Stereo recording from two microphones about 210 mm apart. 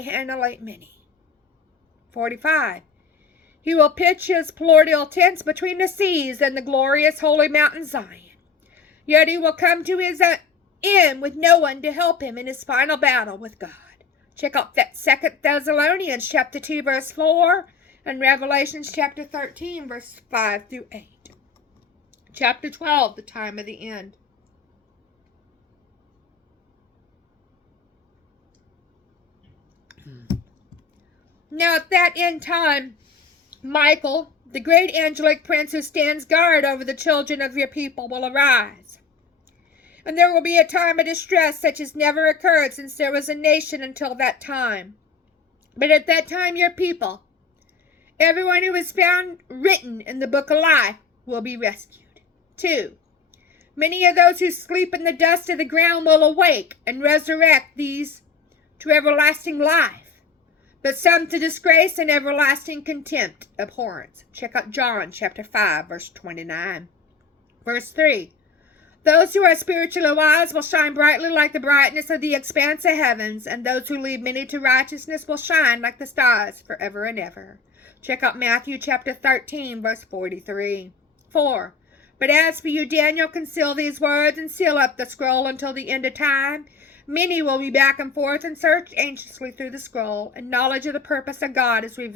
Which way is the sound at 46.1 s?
10° right (ahead or behind).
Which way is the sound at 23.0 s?
5° right (ahead or behind).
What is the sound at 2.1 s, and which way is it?
Speech, 10° right (ahead or behind).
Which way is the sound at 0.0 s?
10° right (ahead or behind).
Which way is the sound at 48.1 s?
10° right (ahead or behind).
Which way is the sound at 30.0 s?
10° right (ahead or behind).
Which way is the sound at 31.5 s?
10° right (ahead or behind).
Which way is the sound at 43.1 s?
10° right (ahead or behind).